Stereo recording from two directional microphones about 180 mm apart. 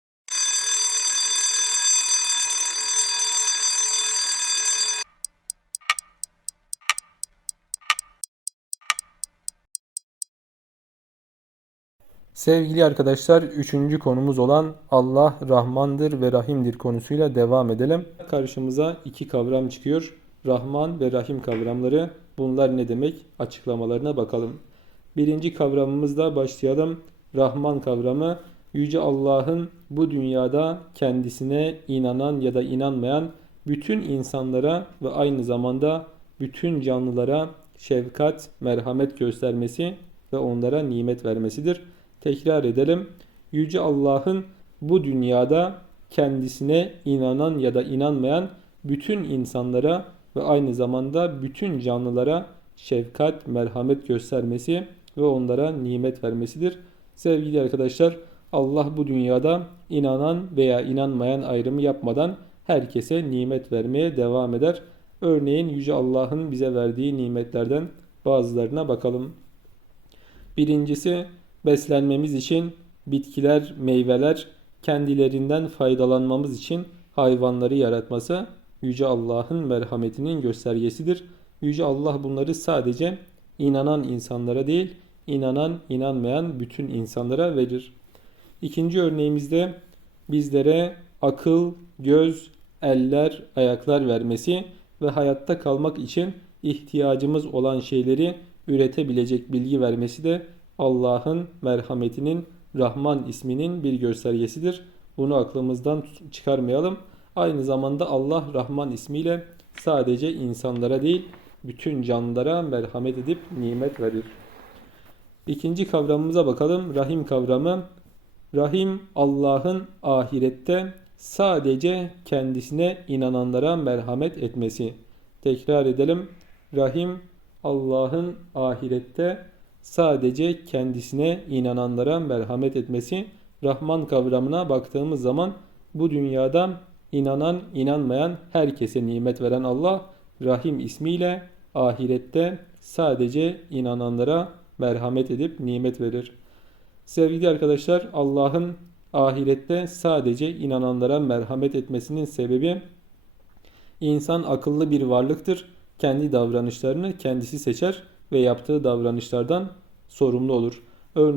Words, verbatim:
Sevgili arkadaşlar, üçüncü konumuz olan Allah Rahmandır ve Rahim'dir konusuyla devam edelim. Karşımıza iki kavram çıkıyor. Rahman ve Rahim kavramları. Bunlar ne demek? Açıklamalarına bakalım. Birinci kavramımızla başlayalım. Rahman kavramı, Yüce Allah'ın bu dünyada kendisine inanan ya da inanmayan bütün insanlara ve aynı zamanda bütün canlılara şefkat, merhamet göstermesi ve onlara nimet vermesidir. Tekrar edelim. Yüce Allah'ın bu dünyada kendisine inanan ya da inanmayan bütün insanlara ve aynı zamanda bütün canlılara şefkat, merhamet göstermesi ve onlara nimet vermesidir. Sevgili arkadaşlar, Allah bu dünyada inanan veya inanmayan ayrımı yapmadan herkese nimet vermeye devam eder. Örneğin Yüce Allah'ın bize verdiği nimetlerden bazılarına bakalım. Birincisi, beslenmemiz için bitkiler, meyveler, kendilerinden faydalanmamız için hayvanları yaratması Yüce Allah'ın merhametinin göstergesidir. Yüce Allah bunları sadece inanan insanlara değil, inanan, inanmayan bütün insanlara verir. İkinci örneğimizde bizlere akıl, göz, eller, ayaklar vermesi ve hayatta kalmak için ihtiyacımız olan şeyleri üretebilecek bilgi vermesi de Allah'ın merhametinin, Rahman isminin bir göstergesidir. Bunu aklımızdan çıkarmayalım. Aynı zamanda Allah Rahman ismiyle sadece insanlara değil, bütün canlılara merhamet edip nimet verir. İkinci kavramımıza bakalım. Rahim kavramı. Rahim, Allah'ın ahirette sadece kendisine inananlara merhamet etmesi. Tekrar edelim. Rahim, Allah'ın ahirette sadece kendisine inananlara merhamet etmesi. Rahman kavramına baktığımız zaman bu dünyada inanan, inanmayan herkese nimet veren Allah, Rahim ismiyle ahirette sadece inananlara merhamet edip nimet verir. Sevgili arkadaşlar, Allah'ın ahirette sadece inananlara merhamet etmesinin sebebi, insan akıllı bir varlıktır. Kendi davranışlarını kendisi seçer ve yaptığı davranışlardan sorumlu olur. Örneğin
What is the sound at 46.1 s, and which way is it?
A man's voice, 30° right (ahead or behind).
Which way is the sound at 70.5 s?
30° right (ahead or behind).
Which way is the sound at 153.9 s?
30° right (ahead or behind).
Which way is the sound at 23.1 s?
30° right (ahead or behind).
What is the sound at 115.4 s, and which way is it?
Speech, 30° right (ahead or behind).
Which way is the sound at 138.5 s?
35° right (ahead or behind).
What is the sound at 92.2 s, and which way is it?
Speech, 30° right (ahead or behind).